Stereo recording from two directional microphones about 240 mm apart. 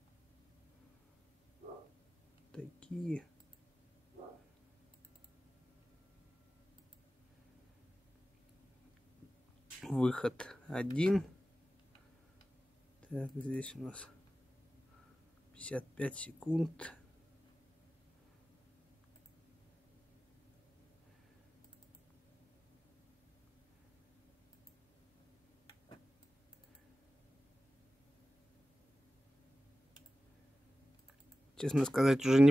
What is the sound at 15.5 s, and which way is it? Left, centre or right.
Speech, centre.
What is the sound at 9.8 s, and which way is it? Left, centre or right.
Speech, centre.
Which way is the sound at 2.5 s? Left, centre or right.
Centre.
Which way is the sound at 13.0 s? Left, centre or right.
Centre.